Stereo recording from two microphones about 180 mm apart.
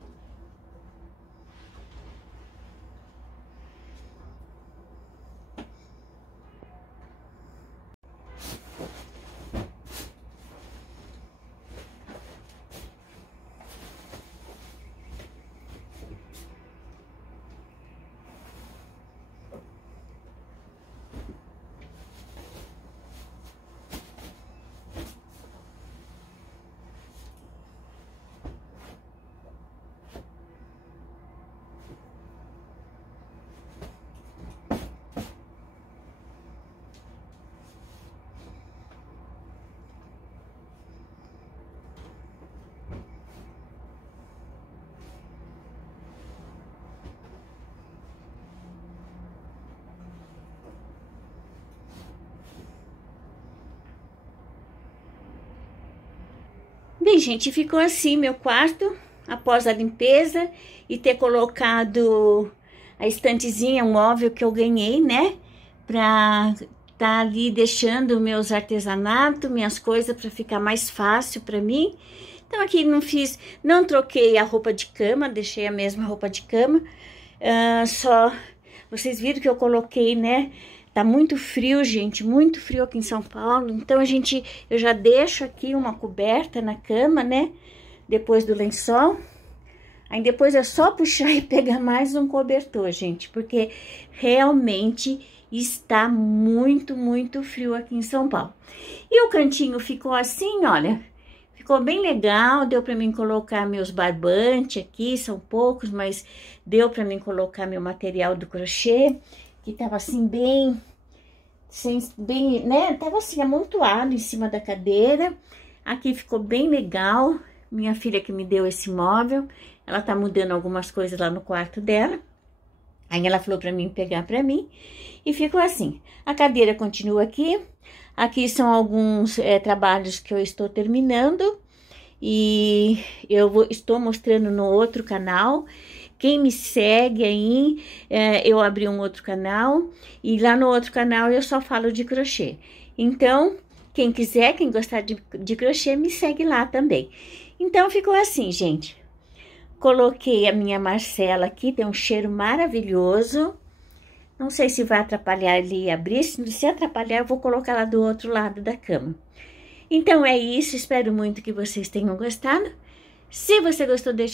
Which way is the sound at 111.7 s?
15° left (ahead or behind).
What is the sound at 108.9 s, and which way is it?
A woman's voice, 15° left (ahead or behind).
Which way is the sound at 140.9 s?
Centre (ahead or behind).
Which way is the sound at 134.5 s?
15° right (ahead or behind).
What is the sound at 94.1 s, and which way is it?
A woman's voice, 5° left (ahead or behind).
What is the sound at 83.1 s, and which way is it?
Speech, centre (ahead or behind).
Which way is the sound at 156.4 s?
10° right (ahead or behind).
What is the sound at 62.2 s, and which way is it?
Speech, 15° left (ahead or behind).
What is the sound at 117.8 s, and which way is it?
A woman's voice, 10° left (ahead or behind).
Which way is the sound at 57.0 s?
5° right (ahead or behind).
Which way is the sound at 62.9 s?
5° left (ahead or behind).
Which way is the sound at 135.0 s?
5° right (ahead or behind).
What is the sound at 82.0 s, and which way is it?
Speech, 15° right (ahead or behind).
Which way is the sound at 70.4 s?
Centre (ahead or behind).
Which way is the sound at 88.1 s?
15° left (ahead or behind).